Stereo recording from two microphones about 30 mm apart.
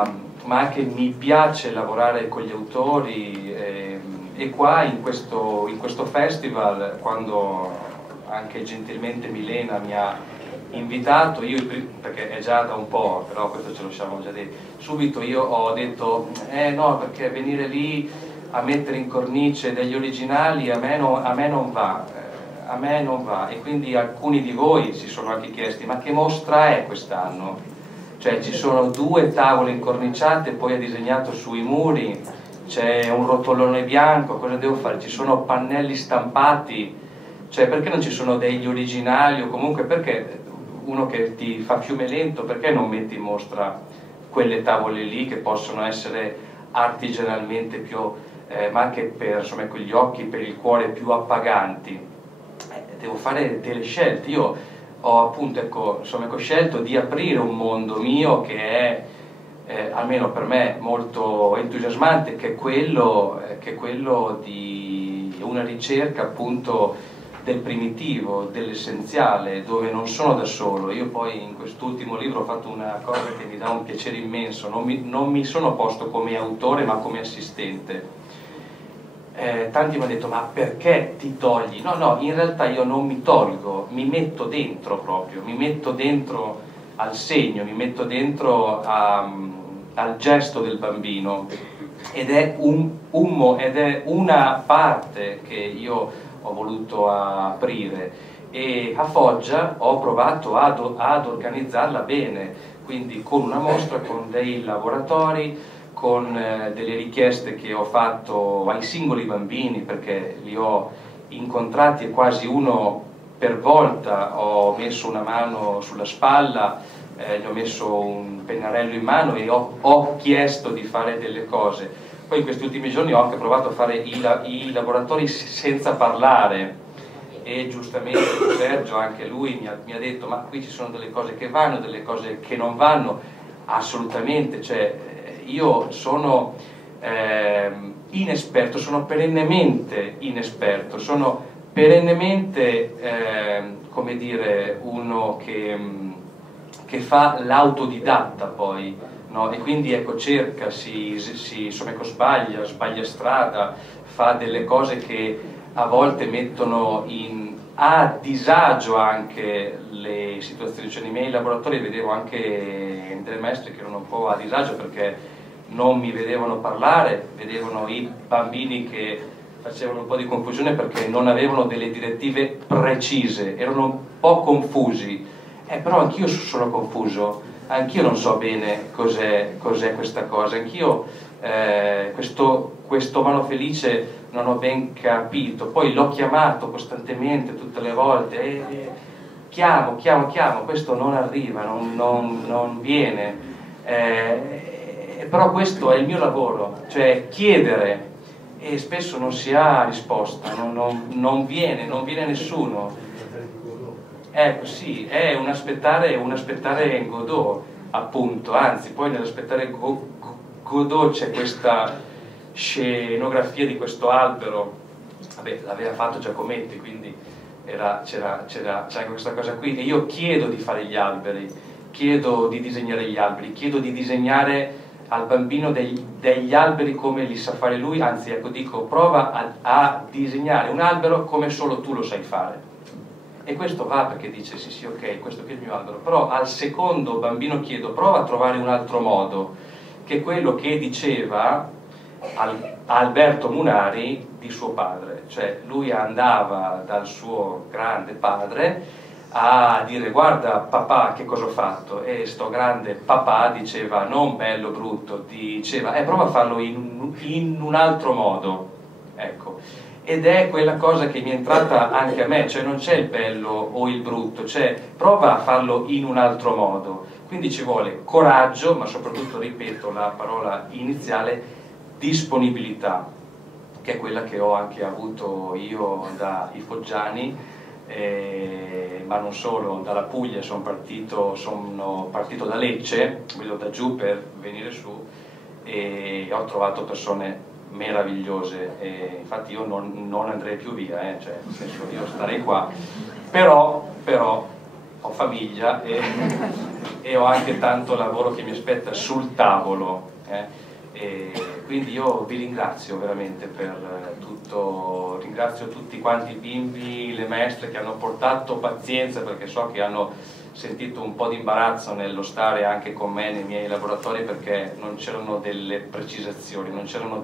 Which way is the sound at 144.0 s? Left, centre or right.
Centre.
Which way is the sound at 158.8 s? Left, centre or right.
Centre.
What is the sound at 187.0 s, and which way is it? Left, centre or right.
A man's voice, centre.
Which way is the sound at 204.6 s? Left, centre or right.
Centre.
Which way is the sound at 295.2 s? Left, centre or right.
Centre.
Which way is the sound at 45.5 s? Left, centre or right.
Centre.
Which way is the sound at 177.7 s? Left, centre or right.
Centre.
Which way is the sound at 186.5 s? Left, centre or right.
Centre.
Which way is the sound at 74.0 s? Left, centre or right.
Centre.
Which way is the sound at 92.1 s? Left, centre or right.
Centre.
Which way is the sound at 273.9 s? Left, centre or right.
Centre.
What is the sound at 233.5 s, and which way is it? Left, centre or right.
A man's voice, centre.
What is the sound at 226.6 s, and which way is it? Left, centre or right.
A man's voice, centre.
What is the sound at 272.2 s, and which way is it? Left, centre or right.
A man's voice, centre.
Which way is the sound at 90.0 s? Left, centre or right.
Left.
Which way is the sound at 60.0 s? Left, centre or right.
Centre.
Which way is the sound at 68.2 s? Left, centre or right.
Centre.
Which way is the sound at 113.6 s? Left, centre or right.
Centre.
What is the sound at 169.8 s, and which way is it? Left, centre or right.
A man's voice, centre.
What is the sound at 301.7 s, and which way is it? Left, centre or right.
Speech, left.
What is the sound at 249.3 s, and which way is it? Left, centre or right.
A man's voice, centre.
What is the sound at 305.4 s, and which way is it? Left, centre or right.
Speech, centre.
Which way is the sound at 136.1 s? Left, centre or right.
Centre.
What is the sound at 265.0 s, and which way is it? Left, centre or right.
A man's voice, centre.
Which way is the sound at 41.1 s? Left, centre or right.
Centre.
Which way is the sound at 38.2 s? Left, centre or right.
Centre.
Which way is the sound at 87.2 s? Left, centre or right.
Centre.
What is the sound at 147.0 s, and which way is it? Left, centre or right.
Speech, centre.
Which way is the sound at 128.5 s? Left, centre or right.
Centre.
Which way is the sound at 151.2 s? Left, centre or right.
Left.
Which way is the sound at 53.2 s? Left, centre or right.
Centre.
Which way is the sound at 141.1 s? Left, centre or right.
Centre.